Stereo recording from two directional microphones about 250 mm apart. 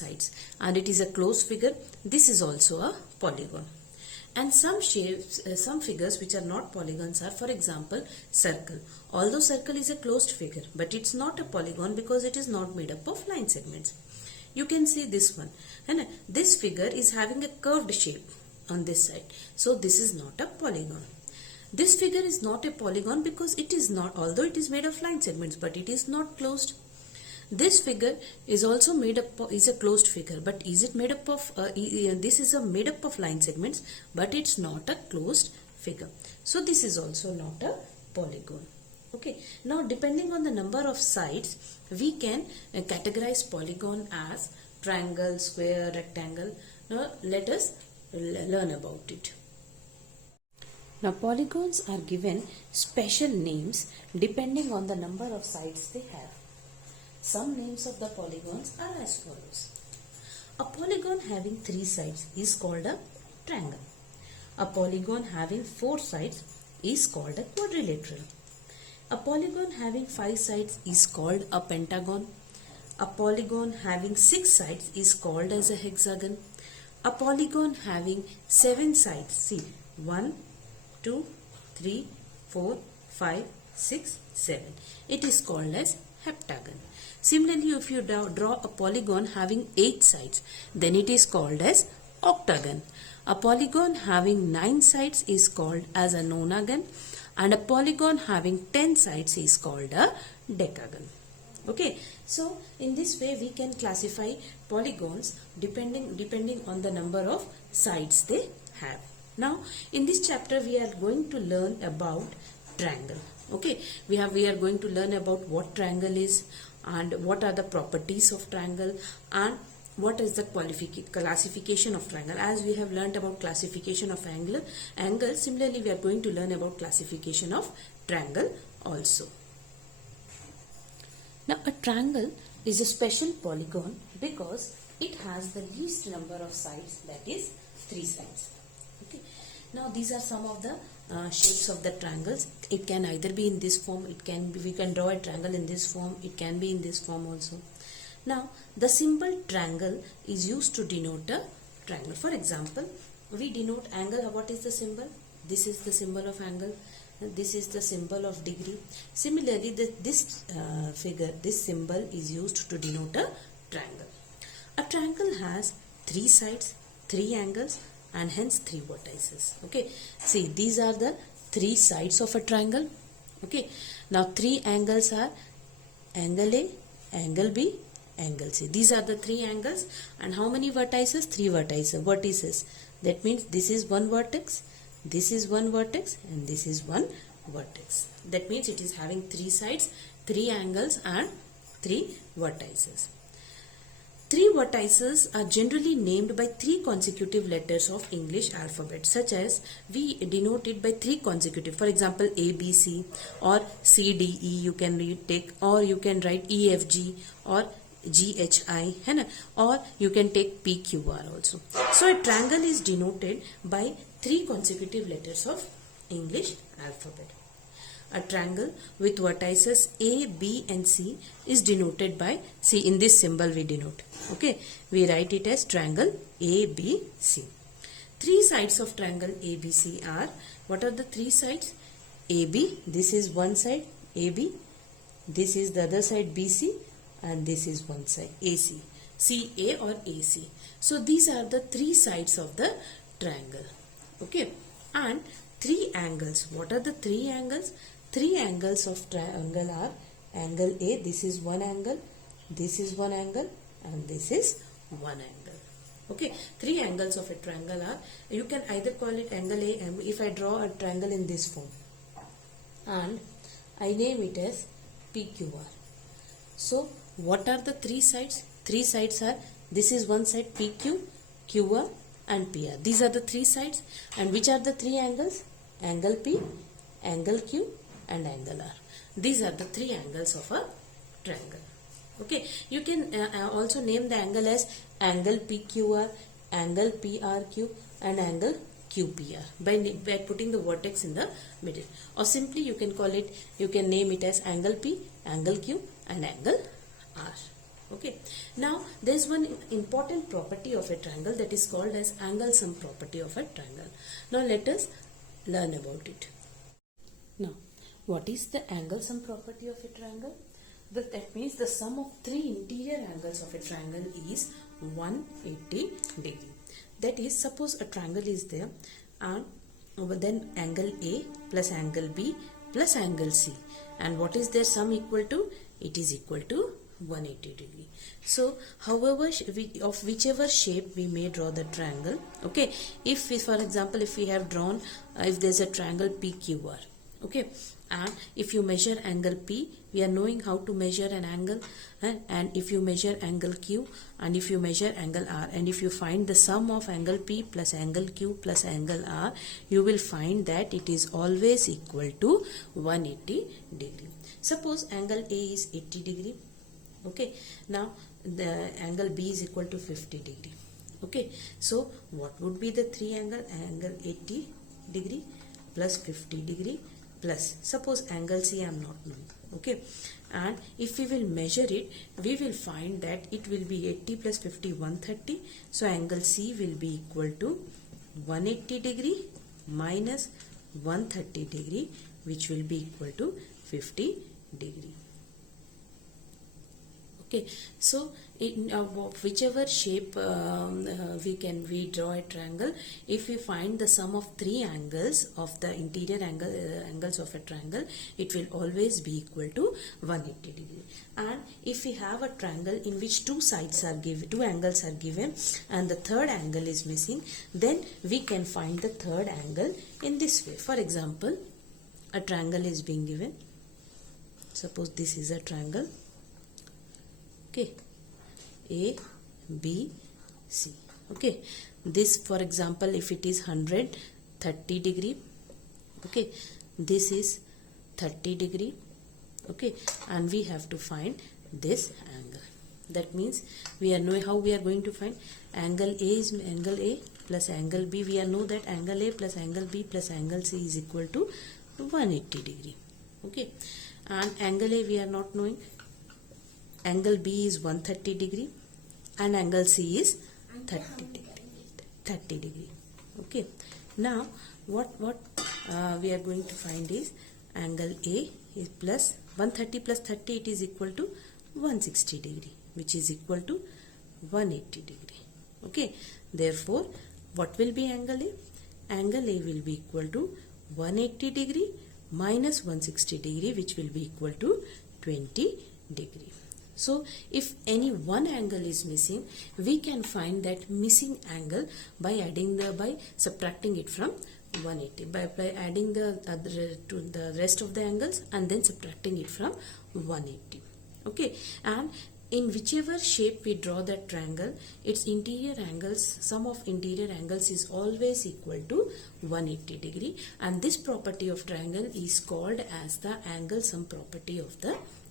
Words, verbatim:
sides, and it is a closed figure. This is also a polygon. And some shapes, uh, some figures which are not polygons are, for example, circle. Although circle is a closed figure, but it's not a polygon because it is not made up of line segments. You can see this one, and this figure is having a curved shape on this side, so this is not a polygon. This figure is not a polygon because it is not, although it is made of line segments, but it is not closed. This figure is also made up of, is a closed figure, but is it made up of uh, this is a made up of line segments, but it's not a closed figure, so this is also not a polygon. Okay, now depending on the number of sides, we can uh, categorize polygon as triangle, square, rectangle. Now let us learn about it. Now polygons are given special names depending on the number of sides they have. Some names of the polygons are as follows. A polygon having three sides is called a triangle. A polygon having four sides is called a quadrilateral. A polygon having five sides is called a pentagon. A polygon having six sides is called as a hexagon. A polygon having seven sides, see, one, two, three, four, five, six, seven. It is called as heptagon. Similarly, if you draw a polygon having eight sides, then it is called as octagon. A polygon having nine sides is called as a nonagon, and a polygon having ten sides is called a decagon. Okay, so in this way we can classify polygons depending depending on the number of sides they have. Now in this chapter we are going to learn about triangle. Okay, we have we are going to learn about what triangle is and what are the properties of triangle and what is the classification of triangle. As we have learned about classification of angle, angle, similarly we are going to learn about classification of triangle also. Now a triangle is a special polygon because it has the least number of sides, that is three sides. Okay. Now these are some of the uh, shapes of the triangles. It can either be in this form, it can be, we can draw a triangle in this form, it can be in this form also. Now the symbol triangle is used to denote a triangle. For example, we denote angle. What is the symbol? This is the symbol of angle. This is the symbol of degree. Similarly, the, this uh, figure, this symbol is used to denote a triangle. A triangle has three sides, three angles, and hence three vertices. Okay, see, these are the three sides of a triangle. Okay, now three angles are angle A, angle B, angle C. These are the three angles, and how many vertices? Three vertices. Vertices. That means this is one vertex, this is one vertex, and this is one vertex. That means it is having three sides, three angles, and three vertices. Three vertices are generally named by three consecutive letters of English alphabet, such as we denote it by three consecutive. For example, A, B, C, or C, D, E. You can read, take, or you can write E, F, G, or G, H, I, or you can take P, Q, R also. So a triangle is denoted by three consecutive letters of English alphabet. A triangle with vertices A, B and C is denoted by, see, in this symbol we denote. Okay, we write it as triangle A, B, C. Three sides of triangle A, B, C are, what are the three sides? A, B, this is one side A, B, this is the other side B, C, and this is one side A, C. C, A or A, C. So these are the three sides of the triangle. Okay, and three angles. What are the three angles? Three angles of triangle are angle A, this is one angle, this is one angle, and this is one angle. Okay, three angles of a triangle are, you can either call it angle A, and if I draw a triangle in this form and I name it as P Q R. So what are the three sides? Three sides are, this is one side P Q, Q R and P R. These are the three sides. And which are the three angles? Angle P, angle Q and angle R. These are the three angles of a triangle. Okay, you can uh, also name the angle as angle P Q R, angle P R Q and angle Q P R by, by putting the vertex in the middle, or simply you can call it, you can name it as angle P, angle Q and angle R. Okay, now there is one important property of a triangle that is called as angle sum property of a triangle. Now let us learn about it. Now what is the angle sum property of a triangle? That, that means the sum of three interior angles of a triangle is one hundred eighty degree. That is, suppose a triangle is there and then angle A plus angle B plus angle C, and what is their sum equal to? It is equal to one hundred eighty degree. So however we, of whichever shape we may draw the triangle, okay, if we, for example, if we have drawn uh, if there is a triangle P Q R, okay, and if you measure angle P, we are knowing how to measure an angle, and, and if you measure angle Q and if you measure angle R, and if you find the sum of angle P plus angle Q plus angle R, you will find that it is always equal to one hundred eighty degree. Suppose angle A is eighty degree, okay, now the angle B is equal to fifty degree. Okay, so what would be the three angle? Angle eighty degree plus fifty degree plus, suppose angle C I am not knowing, okay, and if we will measure it, we will find that it will be eighty plus fifty, one hundred thirty. So angle C will be equal to one hundred eighty degree minus one hundred thirty degree, which will be equal to fifty degree. Okay, so in uh, whichever shape um, uh, we can we draw a triangle, if we find the sum of three angles of the interior angle uh, angles of a triangle, it will always be equal to one hundred eighty degree. And if we have a triangle in which two sides are given, two angles are given, and the third angle is missing, then we can find the third angle in this way. For example, a triangle is being given. Suppose this is a triangle. Okay, A, B, C. Okay, this, for example, if it is one hundred thirty degree, okay, this is thirty degree, okay, and we have to find this angle. That means we are knowing how we are going to find angle A is angle A plus angle B. We are know that angle A plus angle B plus angle C is equal to one hundred eighty degree. Okay, and angle A we are not knowing. Angle B is one hundred thirty degree and angle C is thirty degree. Okay, now what what uh, we are going to find is angle A is plus one hundred thirty plus thirty, it is equal to one hundred sixty degree, which is equal to one hundred eighty degree. Okay, therefore what will be angle A? Angle A will be equal to one hundred eighty degree minus one hundred sixty degree, which will be equal to twenty degree. So if any one angle is missing, we can find that missing angle by adding the by subtracting it from one hundred eighty, by, by adding the other to the rest of the angles and then subtracting it from one hundred eighty. Okay, and in whichever shape we draw that triangle, its interior angles, sum of interior angles is always equal to one hundred eighty degree, and this property of triangle is called as the angle sum property of the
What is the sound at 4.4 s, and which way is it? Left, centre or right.
A woman's voice, left.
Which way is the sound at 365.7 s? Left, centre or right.
Left.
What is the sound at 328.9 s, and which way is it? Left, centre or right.
Speech, left.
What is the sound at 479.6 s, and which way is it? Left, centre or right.
A woman's voice, left.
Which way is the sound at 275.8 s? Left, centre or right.
Left.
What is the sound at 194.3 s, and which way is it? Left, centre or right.
A woman's voice, left.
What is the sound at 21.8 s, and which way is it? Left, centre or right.
A woman's voice, left.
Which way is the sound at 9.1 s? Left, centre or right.
Left.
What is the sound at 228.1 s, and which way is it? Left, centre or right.
A woman's voice, left.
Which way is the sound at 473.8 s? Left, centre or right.
Left.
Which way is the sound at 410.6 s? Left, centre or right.
Left.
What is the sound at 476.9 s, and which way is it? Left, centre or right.
A woman's voice, left.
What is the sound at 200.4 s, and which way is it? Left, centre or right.
A woman's voice, left.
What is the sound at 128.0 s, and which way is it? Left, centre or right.
A woman's voice, left.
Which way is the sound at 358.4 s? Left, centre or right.
Left.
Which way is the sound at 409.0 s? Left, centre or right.
Left.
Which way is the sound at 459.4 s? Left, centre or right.
Left.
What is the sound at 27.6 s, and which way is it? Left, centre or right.
A woman's voice, left.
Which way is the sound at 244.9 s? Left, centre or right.
Left.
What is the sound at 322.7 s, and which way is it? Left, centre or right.
Speech, left.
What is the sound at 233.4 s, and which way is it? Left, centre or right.
A woman's voice, left.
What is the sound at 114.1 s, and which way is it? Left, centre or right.
A woman's voice, left.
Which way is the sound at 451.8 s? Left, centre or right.
Left.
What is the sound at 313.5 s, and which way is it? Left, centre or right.
A woman's voice, left.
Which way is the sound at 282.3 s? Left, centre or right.
Left.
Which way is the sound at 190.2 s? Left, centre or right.
Left.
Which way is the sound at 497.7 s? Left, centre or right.
Left.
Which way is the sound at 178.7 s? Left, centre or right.
Left.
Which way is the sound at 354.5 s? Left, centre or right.
Left.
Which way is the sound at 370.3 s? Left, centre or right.
Left.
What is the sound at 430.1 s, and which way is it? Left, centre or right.
A woman's voice, left.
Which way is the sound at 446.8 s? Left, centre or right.
Left.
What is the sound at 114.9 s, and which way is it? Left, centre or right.
Speech, left.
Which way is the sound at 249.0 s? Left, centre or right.
Left.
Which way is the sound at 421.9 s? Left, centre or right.
Left.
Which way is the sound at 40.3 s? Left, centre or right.
Left.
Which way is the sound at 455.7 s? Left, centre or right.
Left.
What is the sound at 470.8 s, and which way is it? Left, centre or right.
A woman's voice, left.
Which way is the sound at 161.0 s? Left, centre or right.
Left.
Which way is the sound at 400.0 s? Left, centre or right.
Left.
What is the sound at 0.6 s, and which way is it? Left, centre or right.
A woman's voice, left.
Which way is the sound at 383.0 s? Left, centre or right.
Left.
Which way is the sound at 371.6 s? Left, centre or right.
Left.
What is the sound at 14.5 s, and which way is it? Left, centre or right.
A woman's voice, left.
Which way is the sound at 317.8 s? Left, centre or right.
Left.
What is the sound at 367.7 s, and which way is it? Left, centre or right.
A woman's voice, left.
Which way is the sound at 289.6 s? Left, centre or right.
Left.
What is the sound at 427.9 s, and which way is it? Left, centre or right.
A woman's voice, left.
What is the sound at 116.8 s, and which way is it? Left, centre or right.
A woman's voice, left.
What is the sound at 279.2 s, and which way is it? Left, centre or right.
A woman's voice, left.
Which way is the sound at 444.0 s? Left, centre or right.
Left.